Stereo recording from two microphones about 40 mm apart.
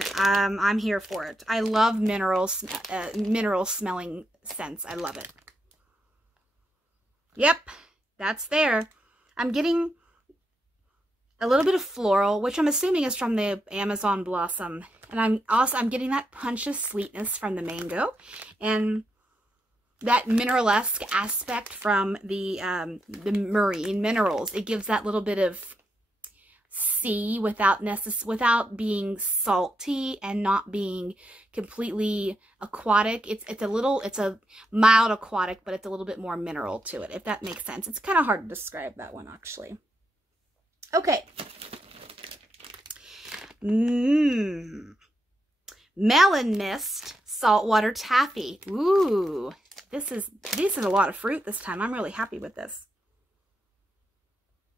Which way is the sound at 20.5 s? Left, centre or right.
Right.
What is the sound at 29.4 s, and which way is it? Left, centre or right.
A woman's voice, centre.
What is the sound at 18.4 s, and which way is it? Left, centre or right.
Speech, right.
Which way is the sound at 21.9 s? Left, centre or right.
Right.